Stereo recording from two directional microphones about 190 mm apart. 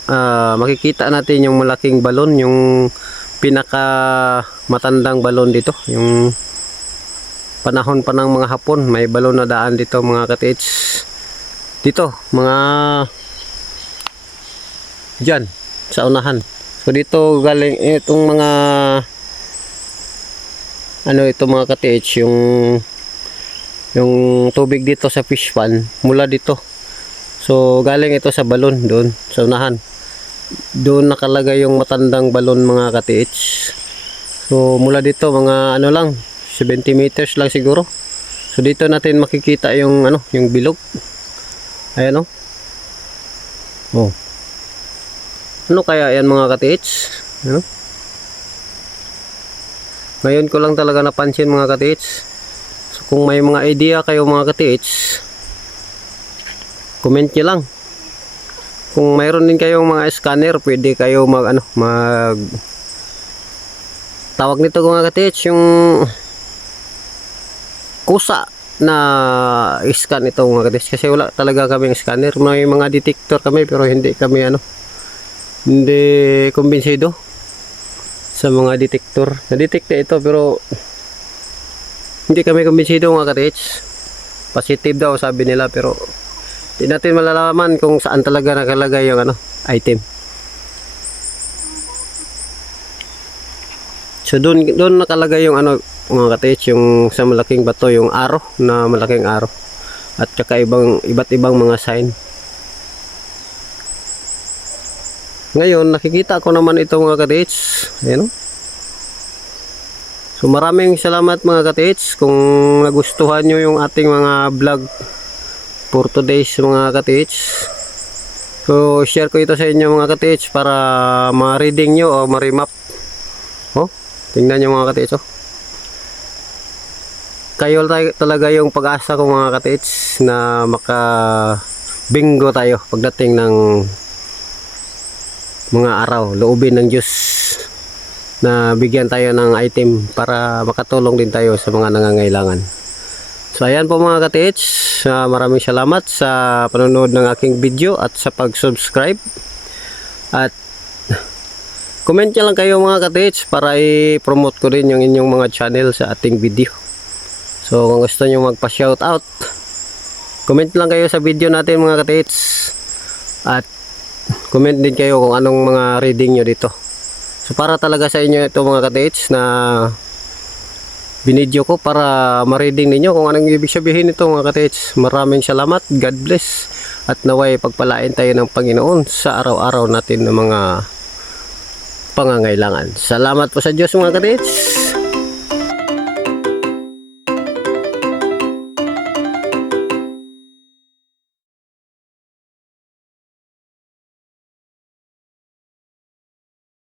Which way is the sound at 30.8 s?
5° left (ahead or behind).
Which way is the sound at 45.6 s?
5° left (ahead or behind).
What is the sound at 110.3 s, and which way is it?
Speech, 10° left (ahead or behind).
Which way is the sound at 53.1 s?
10° left (ahead or behind).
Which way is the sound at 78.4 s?
5° left (ahead or behind).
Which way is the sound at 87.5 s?
10° left (ahead or behind).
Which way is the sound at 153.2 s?
10° left (ahead or behind).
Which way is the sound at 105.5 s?
15° left (ahead or behind).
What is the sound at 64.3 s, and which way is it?
Speech, 10° left (ahead or behind).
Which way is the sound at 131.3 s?
10° left (ahead or behind).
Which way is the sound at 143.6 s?
10° left (ahead or behind).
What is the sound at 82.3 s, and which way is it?
Speech, 10° left (ahead or behind).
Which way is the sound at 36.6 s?
5° left (ahead or behind).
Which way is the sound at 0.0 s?
5° left (ahead or behind).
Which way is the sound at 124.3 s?
10° left (ahead or behind).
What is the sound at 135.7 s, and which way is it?
Cricket, 10° left (ahead or behind).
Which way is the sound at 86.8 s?
5° left (ahead or behind).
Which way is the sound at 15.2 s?
10° left (ahead or behind).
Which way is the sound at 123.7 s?
Centre (ahead or behind).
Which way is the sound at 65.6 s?
10° left (ahead or behind).